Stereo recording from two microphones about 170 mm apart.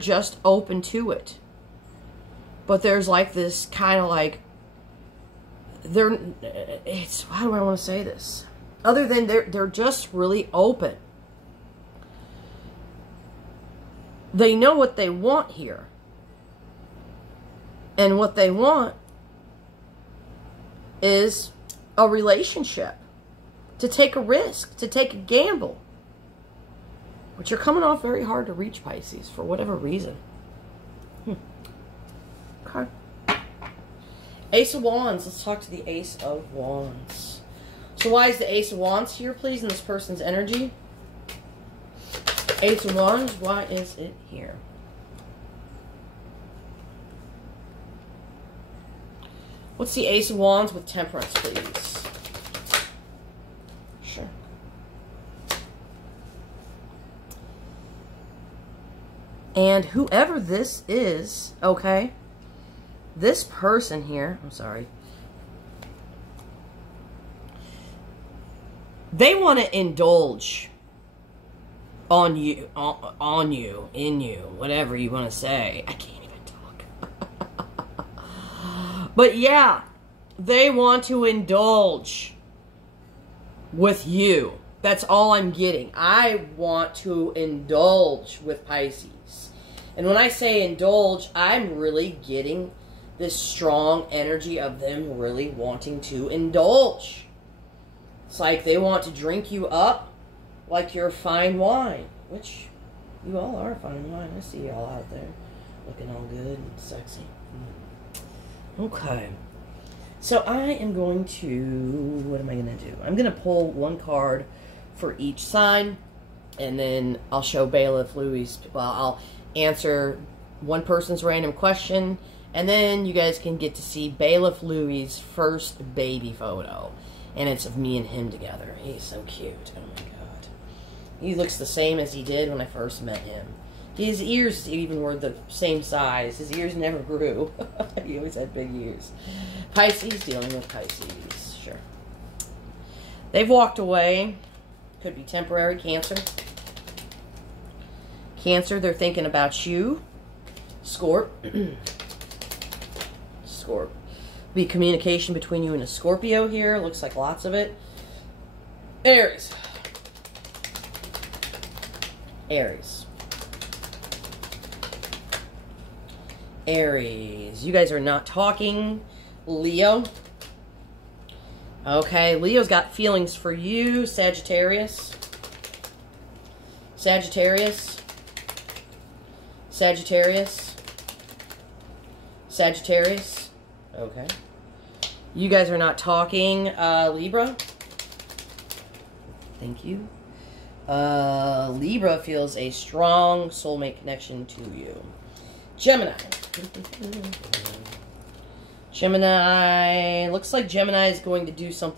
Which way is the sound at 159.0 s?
30° right (ahead or behind).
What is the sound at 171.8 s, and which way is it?
Speech, 30° right (ahead or behind).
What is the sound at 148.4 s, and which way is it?
Speech, 30° right (ahead or behind).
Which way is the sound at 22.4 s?
25° right (ahead or behind).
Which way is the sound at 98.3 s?
30° right (ahead or behind).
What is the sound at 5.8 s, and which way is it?
Speech, 35° right (ahead or behind).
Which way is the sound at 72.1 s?
35° right (ahead or behind).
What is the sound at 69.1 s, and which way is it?
Speech, 40° right (ahead or behind).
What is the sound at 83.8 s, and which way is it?
Speech, 35° right (ahead or behind).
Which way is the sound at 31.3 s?
45° right (ahead or behind).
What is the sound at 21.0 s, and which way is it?
A woman's voice, 30° right (ahead or behind).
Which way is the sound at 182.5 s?
30° right (ahead or behind).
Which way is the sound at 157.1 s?
30° right (ahead or behind).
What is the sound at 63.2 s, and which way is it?
A woman's voice, 20° right (ahead or behind).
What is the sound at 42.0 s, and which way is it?
Speech, 30° right (ahead or behind).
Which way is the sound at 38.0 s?
30° right (ahead or behind).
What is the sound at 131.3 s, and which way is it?
Speech, 35° right (ahead or behind).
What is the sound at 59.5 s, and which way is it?
A woman's voice, 25° right (ahead or behind).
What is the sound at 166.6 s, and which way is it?
Speech, 30° right (ahead or behind).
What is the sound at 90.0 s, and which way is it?
Speech, 30° right (ahead or behind).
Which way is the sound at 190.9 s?
50° right (ahead or behind).